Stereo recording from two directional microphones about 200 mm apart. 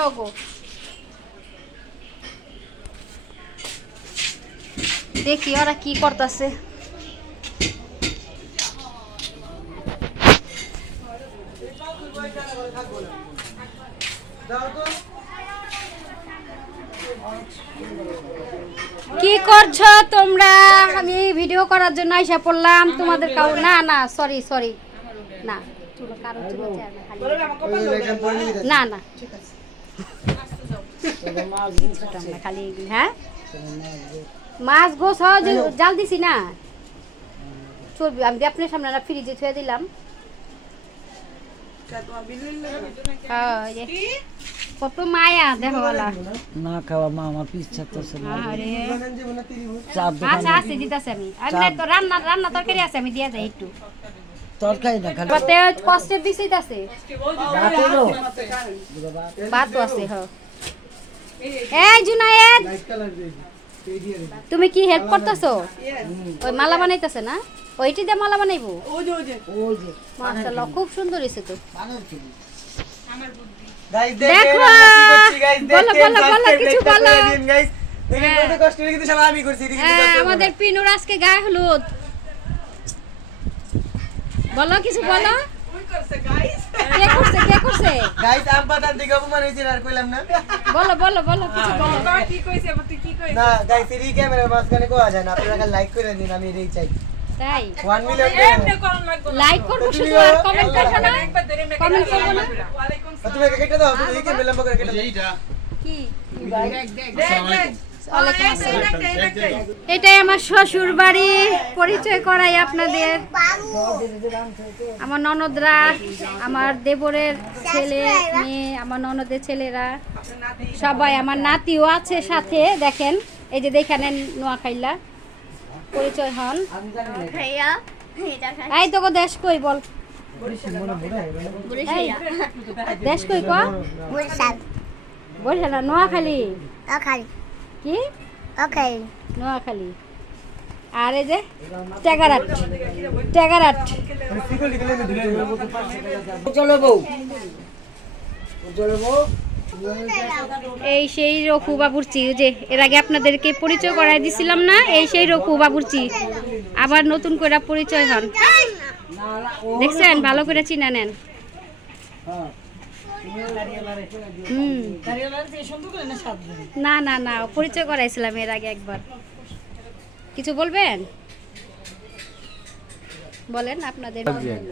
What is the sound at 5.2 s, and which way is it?
Speech, 5° left (ahead or behind).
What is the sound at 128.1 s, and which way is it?
A woman's voice, 15° left (ahead or behind).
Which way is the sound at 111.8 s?
Centre (ahead or behind).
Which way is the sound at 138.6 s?
5° left (ahead or behind).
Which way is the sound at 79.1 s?
45° right (ahead or behind).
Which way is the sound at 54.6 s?
Centre (ahead or behind).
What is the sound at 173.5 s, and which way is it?
A woman's voice, centre (ahead or behind).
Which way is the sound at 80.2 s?
30° right (ahead or behind).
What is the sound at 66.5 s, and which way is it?
Speech, 5° right (ahead or behind).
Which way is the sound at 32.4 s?
5° right (ahead or behind).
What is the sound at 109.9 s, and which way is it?
A woman's voice, centre (ahead or behind).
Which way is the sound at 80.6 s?
10° right (ahead or behind).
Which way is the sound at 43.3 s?
Centre (ahead or behind).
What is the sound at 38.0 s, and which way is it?
A woman's voice, 15° right (ahead or behind).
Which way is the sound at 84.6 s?
35° right (ahead or behind).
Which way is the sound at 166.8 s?
5° right (ahead or behind).